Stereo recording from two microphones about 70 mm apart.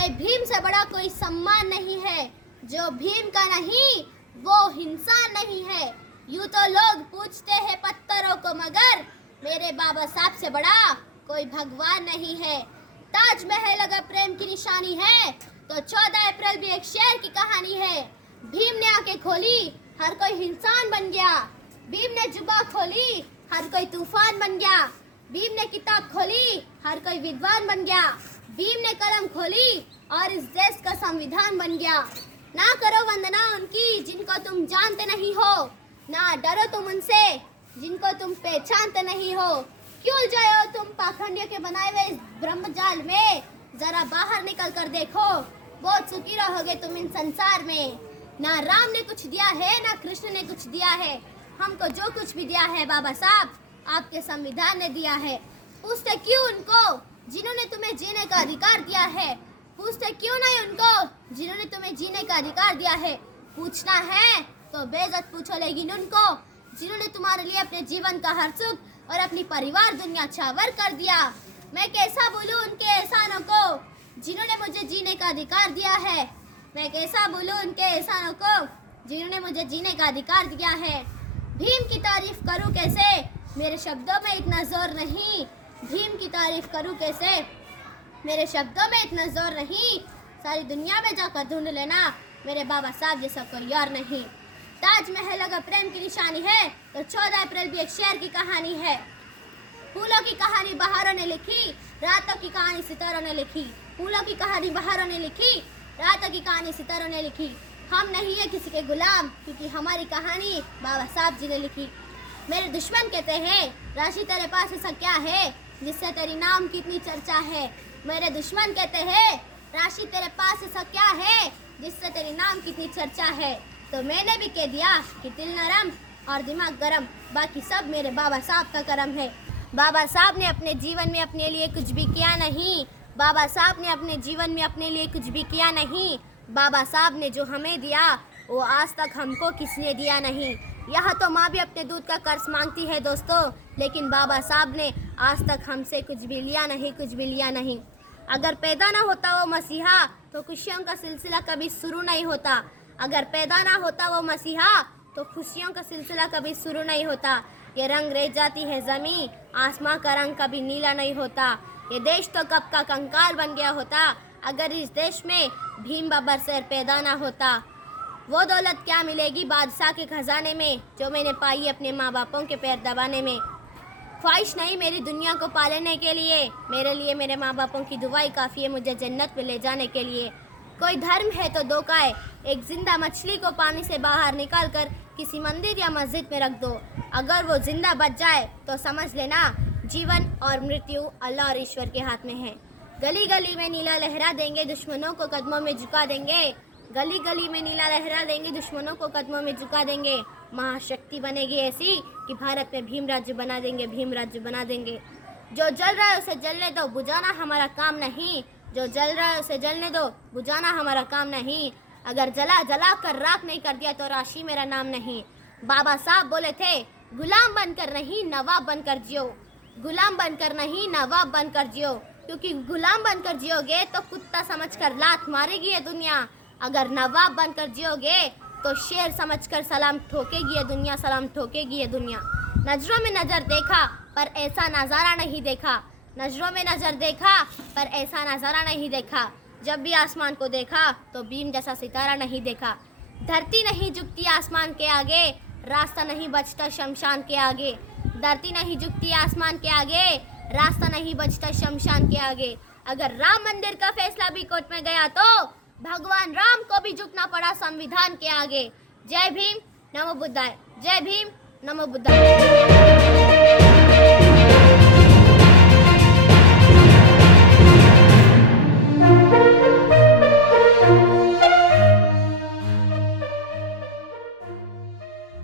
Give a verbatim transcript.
भीम से बड़ा कोई सम्मान नहीं है, जो भीम का नहीं वो हिंसा नहीं है। यूं तो लोग पूछते हैं पत्थरों को, मगर मेरे बाबा साहब से बड़ा कोई भगवान नहीं है। ताजमहल अगर प्रेम की निशानी है तो चौदह अप्रैल भी एक शेर की कहानी है। भीम ने आंखें खोली, हर कोई इंसान बन गया। भीम ने जुबान खोली, हर कोई तूफान बन गया। भीम ने किताब खोली, हर कोई विद्वान बन गया। भीम ने कलम खोली और इस देश का संविधान बन गया। ना करो वंदना उनकी जिनको तुम जानते नहीं हो, ना डरो तुम उनसे जिनको तुम पहचानते नहीं हो। क्यों जाओ तुम पाखंडियों के बनाए हुए इस ब्रह्मजाल में, जरा बाहर निकल कर देखो, बहुत सुखी रहोगे तुम इन संसार में। ना राम ने कुछ दिया है, ना कृष्ण ने कुछ दिया है, हमको जो कुछ भी दिया है बाबा साहब आपके संविधान ने दिया है। पूछते क्यों उनको जिन्होंने तुम्हें जीने का अधिकार दिया है, पूछते क्यों नहीं उनको जिन्होंने तुम्हें जीने का अधिकार दिया है। पूछना है तो बेइज्जत पूछो, लेकिन उनको जिन्होंने तुम्हारे लिए अपने जीवन का हर सुख और अपनी परिवार दुनिया छावर कर दिया। मैं कैसा भूलूं उनके एहसानों को जिन्होंने मुझे जीने का अधिकार दिया है। मैं कैसा भूलूं उनके एहसानों को जिन्होंने मुझे जीने का अधिकार दिया है। भीम की तारीफ करूं कैसे, मेरे शब्दों में इतना जोर नहीं। भीम की तारीफ करूं कैसे, मेरे शब्दों में इतना जोर नहीं। सारी दुनिया में जाकर ढूंढ लेना, मेरे बाबा साहब जैसा कोई और नहीं। ताजमहल अगर प्रेम की निशानी है तो चौदह अप्रैल भी एक शेर की कहानी है। फूलों की कहानी बहारों ने लिखी, रातों की कहानी सितारों ने लिखी। फूलों की कहानी बहारों ने लिखी, रातों की कहानी सितारों ने लिखी। हम नहीं है किसी के गुलाम, क्योंकि हमारी कहानी बाबा साहब जी ने लिखी। मेरे दुश्मन कहते हैं राशि तेरे पास ऐसा क्या है जिससे तेरी नाम की इतनी चर्चा है। मेरे दुश्मन कहते हैं राशि तेरे पास ऐसा क्या है जिससे तेरी नाम की इतनी चर्चा है। तो मैंने भी कह दिया कि दिल नरम और दिमाग गरम, बाकी सब मेरे बाबा साहब का करम है। बाबा साहब ने अपने जीवन में अपने लिए कुछ भी किया नहीं। बाबा साहब ने अपने जीवन में अपने लिए कुछ भी किया नहीं। बाबा साहब ने जो हमें दिया वो आज तक हमको किसने दिया नहीं। यहाँ तो माँ भी अपने दूध का कर्ज मांगती है दोस्तों, लेकिन बाबा साहब ने आज तक हमसे कुछ भी लिया नहीं, कुछ भी लिया नहीं। अगर पैदा ना होता वो मसीहा तो खुशियों का सिलसिला कभी शुरू नहीं होता। अगर पैदा ना होता वो मसीहा तो खुशियों का सिलसिला कभी शुरू नहीं होता। ये रंग रह जाती है ज़मीं, आसमां का रंग कभी नीला नहीं होता। ये देश तो कब का कंकाल बन गया होता अगर इस देश में भीम बाबर शेर पैदा ना होता। वो दौलत क्या मिलेगी बादशाह के खजाने में जो मैंने पाई अपने माँ बापों के पैर दबाने में। ख्वाहिश नहीं मेरी दुनिया को पालने के लिए, मेरे लिए मेरे माँ बापों की दुआई काफ़ी है मुझे जन्नत में ले जाने के लिए। कोई धर्म है तो दो काय, एक जिंदा मछली को पानी से बाहर निकाल कर किसी मंदिर या मस्जिद में रख दो। अगर वो जिंदा बच जाए तो समझ लेना जीवन और मृत्यु अल्लाह और ईश्वर के हाथ में है। गली गली में नीला लहरा देंगे, दुश्मनों को कदमों में झुका देंगे। गली गली में नीला लहरा देंगे, दुश्मनों को कदमों में झुका देंगे। महाशक्ति बनेगी ऐसी कि भारत में भीम राज्य बना देंगे, भीम राज्य बना देंगे। जो जल रहा है उसे जलने दो, बुझाना हमारा काम नहीं। जो जल रहा है उसे जलने दो, बुझाना हमारा काम नहीं। अगर जला जला कर राख नहीं कर दिया तो राशि मेरा नाम नहीं। बाबा साहब बोले थे गुलाम बनकर नहीं नवाब बनकर जियो। गुलाम बनकर नहीं नवाब बनकर जियो, क्योंकि गुलाम बनकर जियोगे तो कुत्ता समझकर लात मारेगी ये दुनिया। अगर नवाब बनकर जियोगे तो शेर समझकर सलाम ठोकेगी ये दुनिया, सलाम ठोकेगी ये दुनिया। नजरों में नजर देखा पर ऐसा नज़ारा नहीं देखा। नजरों में नजर देखा पर ऐसा नज़ारा नहीं देखा। जब भी आसमान को देखा तो भीम जैसा सितारा नहीं देखा। धरती नहीं झुकती आसमान के आगे, रास्ता नहीं बचता शमशान के आगे। धरती नहीं झुकती आसमान के आगे, रास्ता नहीं बचता शमशान के आगे। अगर राम मंदिर का फैसला भी कोर्ट में गया तो भगवान राम को भी झुकना पड़ा संविधान के आगे। जय भीम, नमो बुद्धाय। जय भीम, नमो बुद्धाय।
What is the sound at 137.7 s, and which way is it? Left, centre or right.
A woman's voice, left.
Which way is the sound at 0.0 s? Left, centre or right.
Left.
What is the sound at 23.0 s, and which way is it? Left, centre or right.
A child's voice, left.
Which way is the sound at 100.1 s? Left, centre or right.
Left.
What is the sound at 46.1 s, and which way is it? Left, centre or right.
A child's voice, left.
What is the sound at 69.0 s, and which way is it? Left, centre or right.
A child's voice, left.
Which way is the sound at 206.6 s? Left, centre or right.
Left.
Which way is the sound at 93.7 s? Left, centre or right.
Left.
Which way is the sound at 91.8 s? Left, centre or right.
Left.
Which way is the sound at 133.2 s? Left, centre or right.
Left.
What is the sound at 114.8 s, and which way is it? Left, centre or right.
A child's voice, left.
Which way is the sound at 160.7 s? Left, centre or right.
Left.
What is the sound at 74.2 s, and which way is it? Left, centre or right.
A woman's voice, left.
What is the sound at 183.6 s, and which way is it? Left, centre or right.
A woman's voice, left.